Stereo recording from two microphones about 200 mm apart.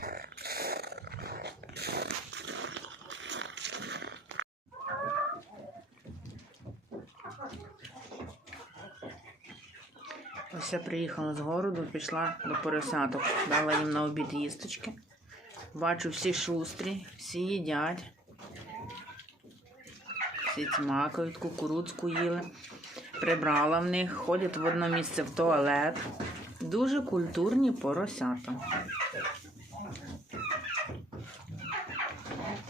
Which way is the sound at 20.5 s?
Centre (ahead or behind).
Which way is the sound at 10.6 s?
Centre (ahead or behind).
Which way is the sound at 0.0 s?
50° right (ahead or behind).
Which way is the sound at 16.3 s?
Centre (ahead or behind).